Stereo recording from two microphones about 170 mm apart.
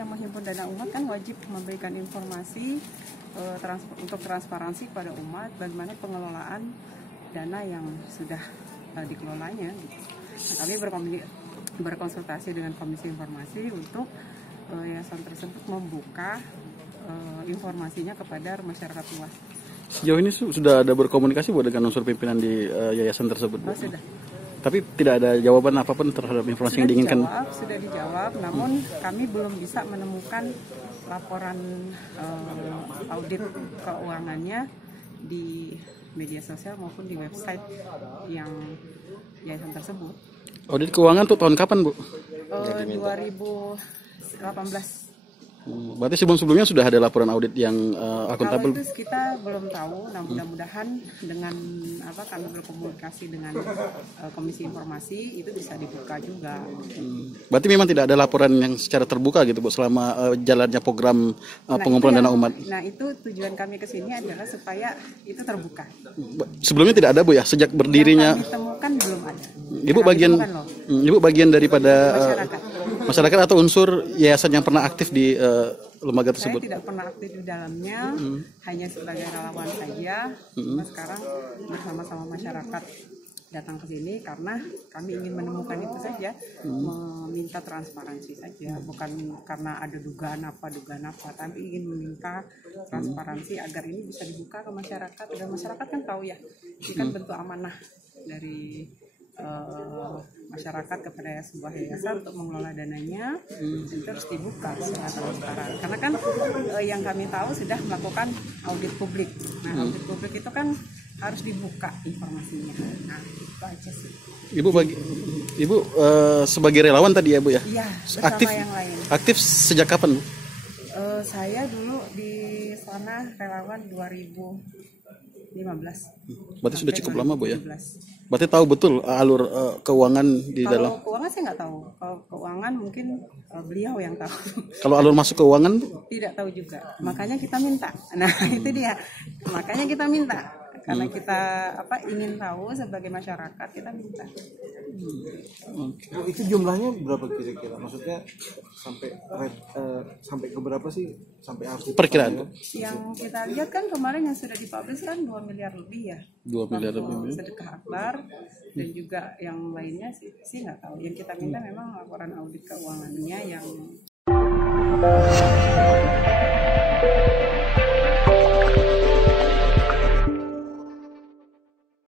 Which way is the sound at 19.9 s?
10° left (ahead or behind).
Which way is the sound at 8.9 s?
15° left (ahead or behind).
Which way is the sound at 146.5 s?
15° right (ahead or behind).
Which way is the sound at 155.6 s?
10° left (ahead or behind).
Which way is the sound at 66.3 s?
5° left (ahead or behind).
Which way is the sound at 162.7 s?
45° left (ahead or behind).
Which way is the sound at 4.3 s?
10° left (ahead or behind).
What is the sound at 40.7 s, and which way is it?
A man's voice, 10° left (ahead or behind).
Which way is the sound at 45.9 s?
5° left (ahead or behind).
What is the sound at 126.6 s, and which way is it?
Speech, 5° left (ahead or behind).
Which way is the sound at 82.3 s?
15° left (ahead or behind).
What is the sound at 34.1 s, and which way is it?
A man's voice, 15° left (ahead or behind).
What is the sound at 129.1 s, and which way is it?
Speech, centre (ahead or behind).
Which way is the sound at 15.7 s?
5° left (ahead or behind).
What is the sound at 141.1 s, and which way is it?
Speech, 20° left (ahead or behind).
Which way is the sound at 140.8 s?
5° left (ahead or behind).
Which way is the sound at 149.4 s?
30° right (ahead or behind).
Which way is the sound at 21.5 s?
10° left (ahead or behind).